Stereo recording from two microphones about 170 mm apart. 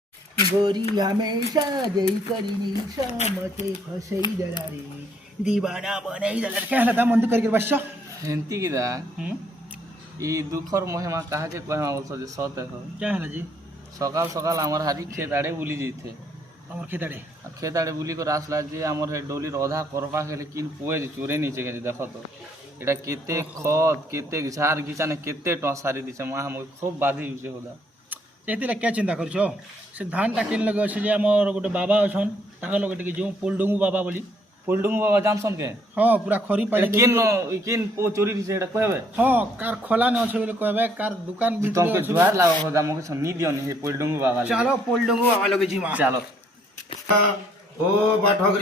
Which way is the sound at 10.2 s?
20° right (ahead or behind).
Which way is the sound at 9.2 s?
5° right (ahead or behind).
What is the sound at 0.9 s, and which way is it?
Speech, 25° right (ahead or behind).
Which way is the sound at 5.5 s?
5° right (ahead or behind).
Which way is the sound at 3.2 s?
40° left (ahead or behind).